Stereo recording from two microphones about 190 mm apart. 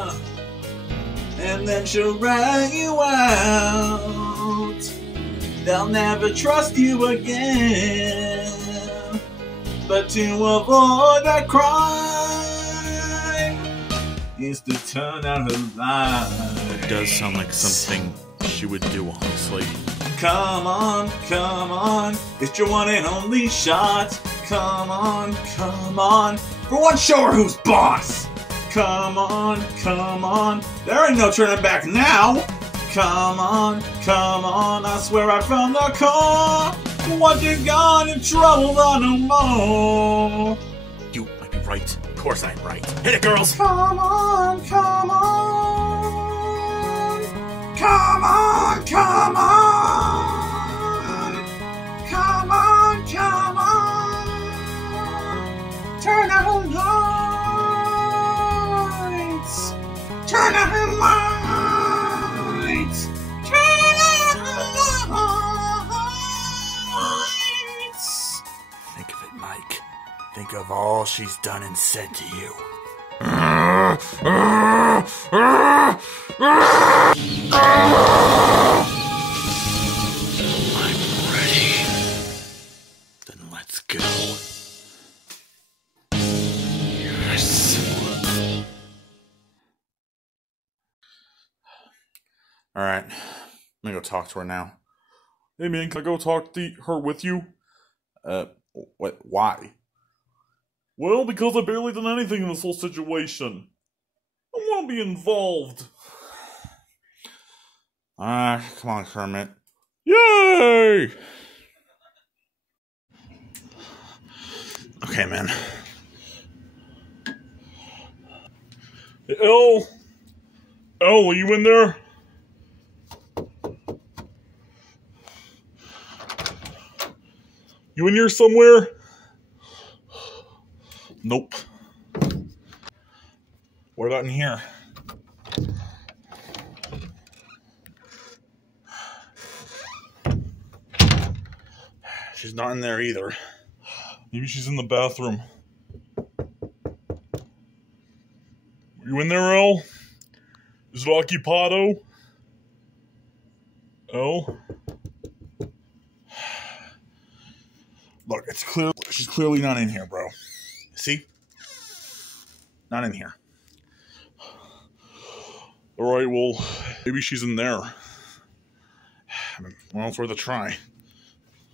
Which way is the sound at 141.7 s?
15° right (ahead or behind).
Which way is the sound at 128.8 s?
5° left (ahead or behind).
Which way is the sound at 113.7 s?
Centre (ahead or behind).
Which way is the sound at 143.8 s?
10° left (ahead or behind).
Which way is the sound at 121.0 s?
10° left (ahead or behind).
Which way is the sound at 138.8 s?
30° left (ahead or behind).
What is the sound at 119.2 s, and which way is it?
A man's voice, 15° left (ahead or behind).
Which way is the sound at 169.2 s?
Centre (ahead or behind).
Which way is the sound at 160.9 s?
5° left (ahead or behind).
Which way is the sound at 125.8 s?
5° right (ahead or behind).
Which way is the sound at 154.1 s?
5° right (ahead or behind).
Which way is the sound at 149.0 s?
5° right (ahead or behind).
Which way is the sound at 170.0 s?
10° right (ahead or behind).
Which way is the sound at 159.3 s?
10° right (ahead or behind).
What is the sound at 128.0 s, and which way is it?
Speech, centre (ahead or behind).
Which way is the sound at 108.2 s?
5° right (ahead or behind).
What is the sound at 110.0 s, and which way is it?
Speech, 5° left (ahead or behind).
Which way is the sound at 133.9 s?
Centre (ahead or behind).